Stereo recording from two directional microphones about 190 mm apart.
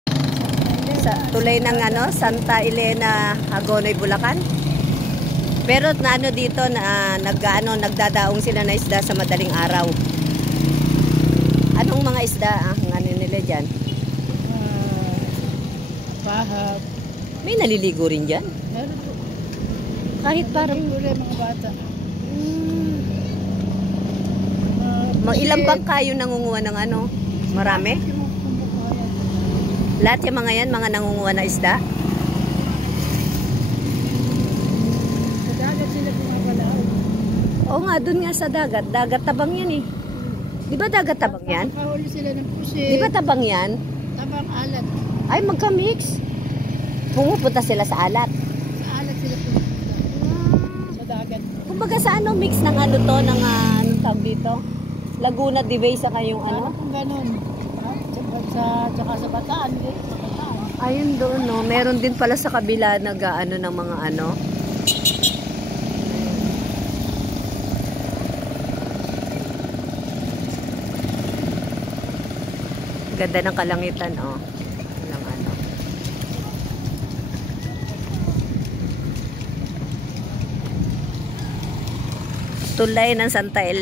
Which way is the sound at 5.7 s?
5° right (ahead or behind).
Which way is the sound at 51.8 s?
20° right (ahead or behind).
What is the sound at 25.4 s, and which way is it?
Speech, 15° right (ahead or behind).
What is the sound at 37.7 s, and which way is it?
Speech, 25° right (ahead or behind).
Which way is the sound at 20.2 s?
25° right (ahead or behind).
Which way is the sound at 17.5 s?
25° right (ahead or behind).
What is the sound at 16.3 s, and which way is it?
Speech, 55° right (ahead or behind).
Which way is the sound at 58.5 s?
30° right (ahead or behind).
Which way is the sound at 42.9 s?
20° right (ahead or behind).